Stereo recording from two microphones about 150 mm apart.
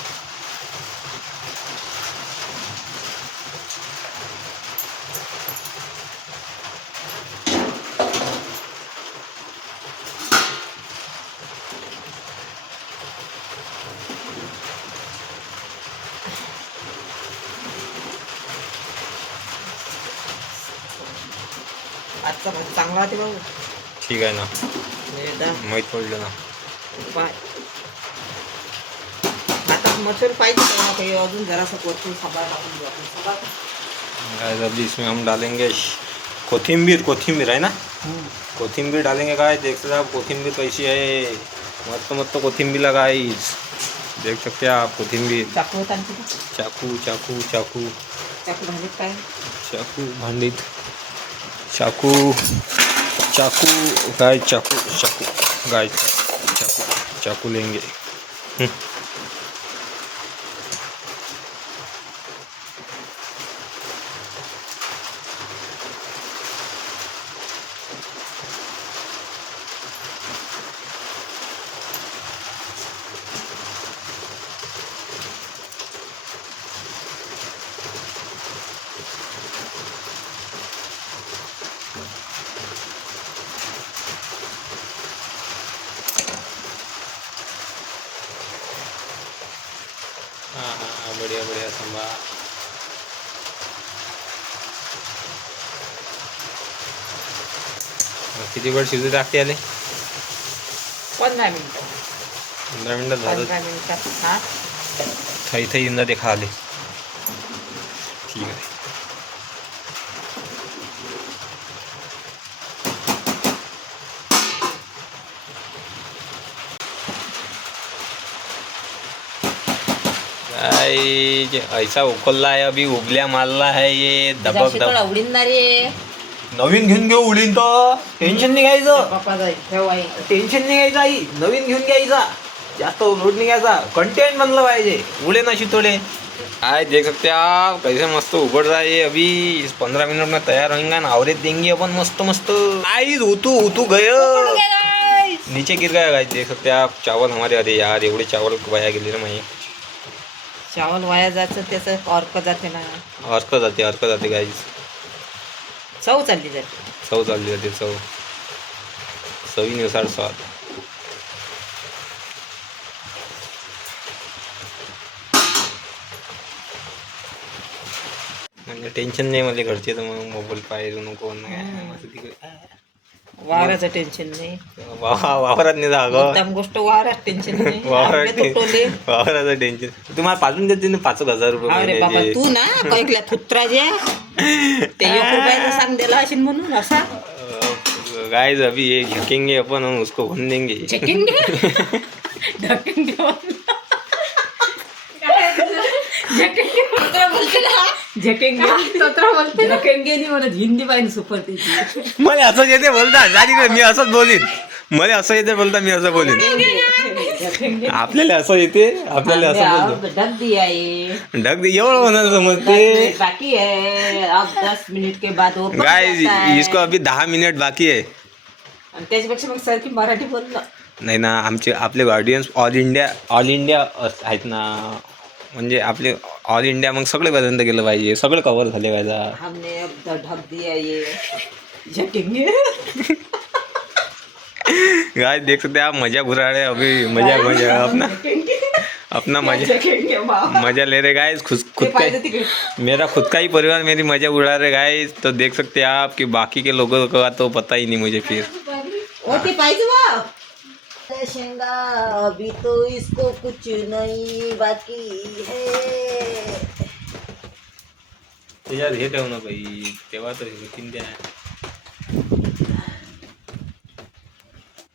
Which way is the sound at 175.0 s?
5° right (ahead or behind).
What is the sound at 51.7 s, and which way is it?
Speech, 15° right (ahead or behind).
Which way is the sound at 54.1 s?
20° right (ahead or behind).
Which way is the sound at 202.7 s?
15° right (ahead or behind).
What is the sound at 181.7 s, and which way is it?
Speech, 90° right.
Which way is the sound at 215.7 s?
Centre (ahead or behind).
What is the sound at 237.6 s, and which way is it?
Speech, 15° right (ahead or behind).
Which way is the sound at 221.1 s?
15° right (ahead or behind).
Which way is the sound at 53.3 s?
55° right (ahead or behind).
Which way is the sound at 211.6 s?
25° right (ahead or behind).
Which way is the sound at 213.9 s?
10° right (ahead or behind).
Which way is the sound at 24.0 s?
10° right (ahead or behind).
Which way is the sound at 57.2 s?
Centre (ahead or behind).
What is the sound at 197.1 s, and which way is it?
Speech, 75° right (ahead or behind).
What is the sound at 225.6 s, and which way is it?
Speech, 25° right (ahead or behind).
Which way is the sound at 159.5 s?
5° right (ahead or behind).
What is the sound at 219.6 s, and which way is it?
Speech, 35° right (ahead or behind).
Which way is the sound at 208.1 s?
35° right (ahead or behind).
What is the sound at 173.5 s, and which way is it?
Speech, 90° right.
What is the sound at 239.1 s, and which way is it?
Speech, centre (ahead or behind).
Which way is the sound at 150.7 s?
90° right.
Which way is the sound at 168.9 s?
5° right (ahead or behind).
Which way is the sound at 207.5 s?
10° right (ahead or behind).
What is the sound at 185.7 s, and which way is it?
Speech, 90° right.